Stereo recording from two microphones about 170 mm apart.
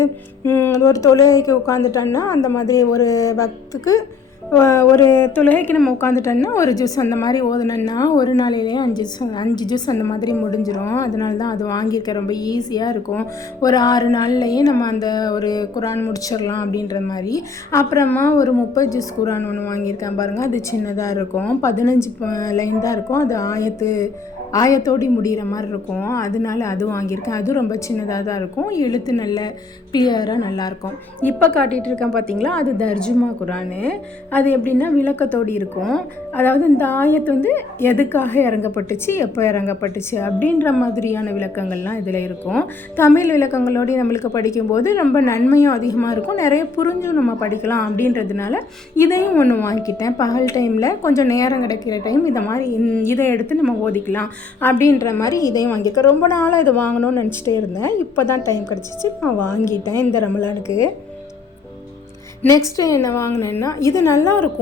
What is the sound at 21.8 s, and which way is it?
A woman's voice, 15° left (ahead or behind).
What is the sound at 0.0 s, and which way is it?
A woman's voice, 15° left (ahead or behind).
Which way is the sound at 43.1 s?
15° left (ahead or behind).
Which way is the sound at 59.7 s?
25° right (ahead or behind).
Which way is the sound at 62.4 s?
15° left (ahead or behind).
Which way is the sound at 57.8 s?
15° left (ahead or behind).